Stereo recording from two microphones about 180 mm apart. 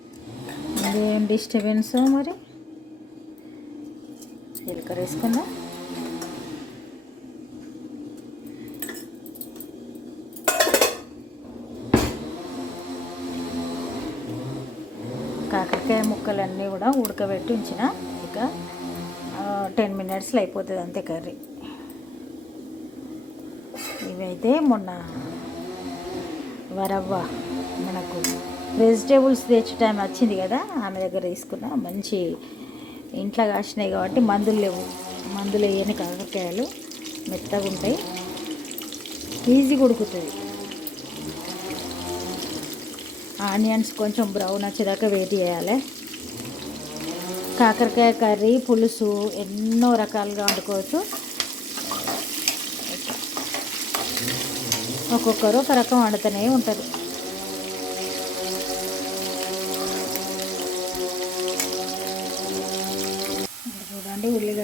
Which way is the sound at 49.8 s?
15° left (ahead or behind).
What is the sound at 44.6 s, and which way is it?
Speech, 20° left (ahead or behind).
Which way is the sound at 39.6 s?
20° left (ahead or behind).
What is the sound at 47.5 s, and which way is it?
Speech, 15° left (ahead or behind).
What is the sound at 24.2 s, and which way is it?
A woman's voice, 15° left (ahead or behind).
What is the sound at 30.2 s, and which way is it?
A woman's voice, 15° left (ahead or behind).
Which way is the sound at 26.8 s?
5° left (ahead or behind).